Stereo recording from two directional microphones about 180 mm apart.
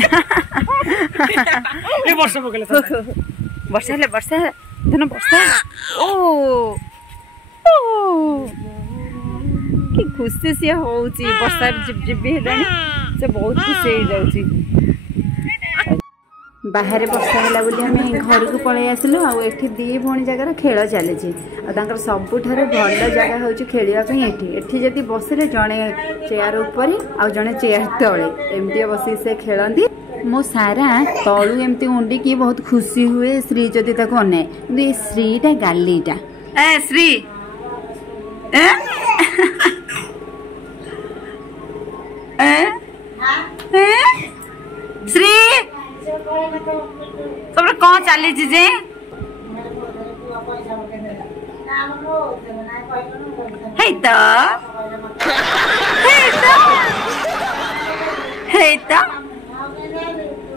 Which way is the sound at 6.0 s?
30° left (ahead or behind).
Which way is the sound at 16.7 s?
20° left (ahead or behind).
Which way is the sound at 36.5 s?
Centre (ahead or behind).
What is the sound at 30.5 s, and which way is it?
A woman's voice, 25° left (ahead or behind).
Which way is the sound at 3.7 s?
Centre (ahead or behind).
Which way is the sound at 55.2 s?
Centre (ahead or behind).